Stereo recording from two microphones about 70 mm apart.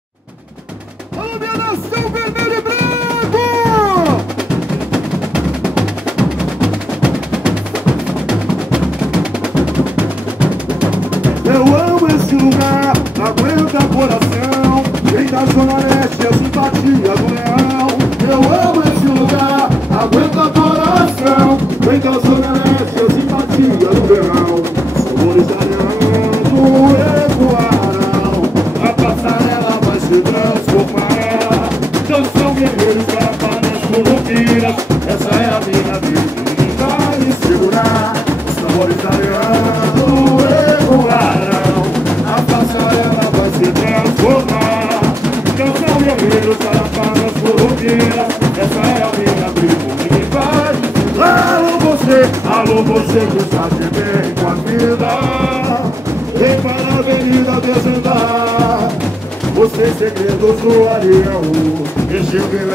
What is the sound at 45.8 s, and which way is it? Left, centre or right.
Music, right.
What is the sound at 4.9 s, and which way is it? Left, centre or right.
Music, centre.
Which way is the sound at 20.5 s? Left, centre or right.
Centre.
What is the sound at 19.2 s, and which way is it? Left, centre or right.
Music, right.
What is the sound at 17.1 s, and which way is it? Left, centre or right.
Music, centre.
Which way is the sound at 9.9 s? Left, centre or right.
Right.